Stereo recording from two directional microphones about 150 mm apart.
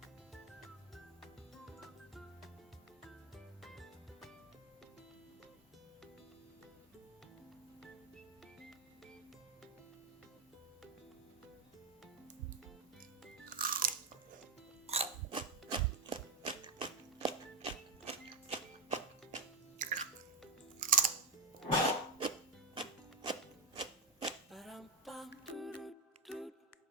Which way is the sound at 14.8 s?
40° right (ahead or behind).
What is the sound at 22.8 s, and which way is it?
Music, 35° right (ahead or behind).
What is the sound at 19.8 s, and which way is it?
Music, 55° right (ahead or behind).